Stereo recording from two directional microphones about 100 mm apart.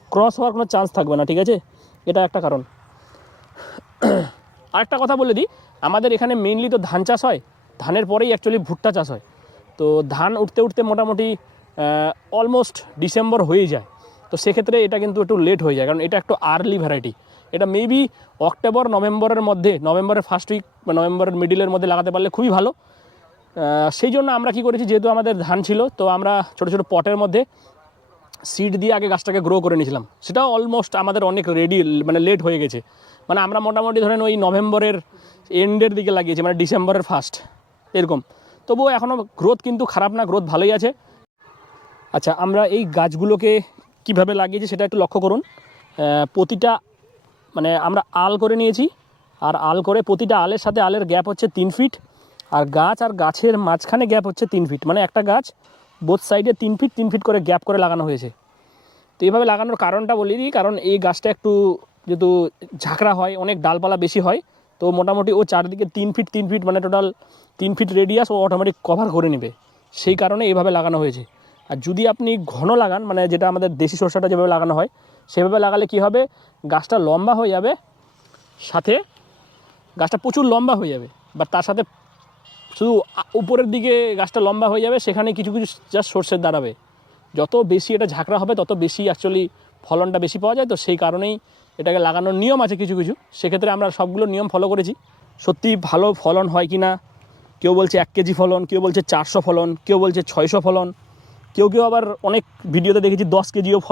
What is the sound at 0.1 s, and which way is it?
Speech, 40° left (ahead or behind).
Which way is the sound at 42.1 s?
40° left (ahead or behind).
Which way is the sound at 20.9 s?
45° left (ahead or behind).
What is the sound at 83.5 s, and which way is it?
Speech, 45° left (ahead or behind).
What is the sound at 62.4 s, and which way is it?
Speech, 40° left (ahead or behind).